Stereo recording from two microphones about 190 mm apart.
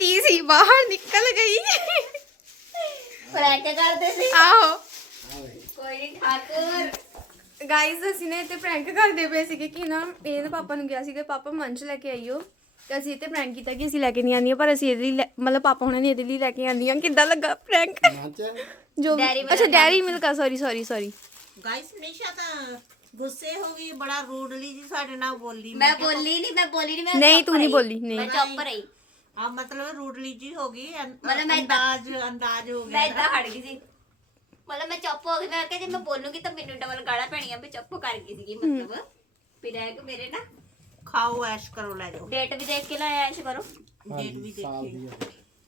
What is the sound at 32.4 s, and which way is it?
Speech, 50° right (ahead or behind).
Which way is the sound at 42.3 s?
10° left (ahead or behind).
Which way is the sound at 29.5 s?
15° right (ahead or behind).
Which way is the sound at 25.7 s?
60° left (ahead or behind).